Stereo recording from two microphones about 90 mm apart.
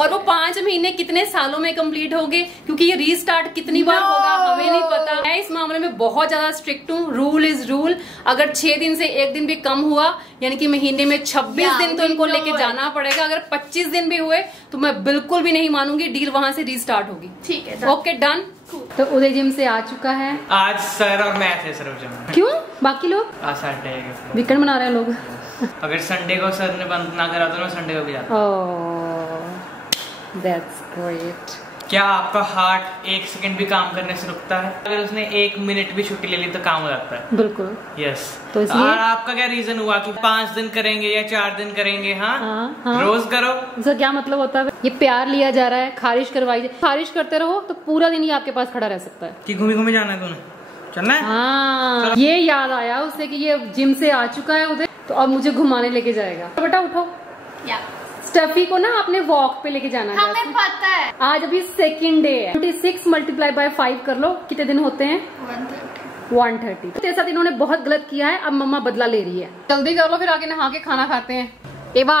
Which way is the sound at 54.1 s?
20° left (ahead or behind).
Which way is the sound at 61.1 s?
20° left (ahead or behind).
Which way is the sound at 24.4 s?
10° left (ahead or behind).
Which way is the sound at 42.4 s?
15° right (ahead or behind).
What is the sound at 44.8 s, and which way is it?
Speech, centre (ahead or behind).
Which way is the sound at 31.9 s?
5° right (ahead or behind).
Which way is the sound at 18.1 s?
5° left (ahead or behind).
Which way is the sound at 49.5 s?
25° left (ahead or behind).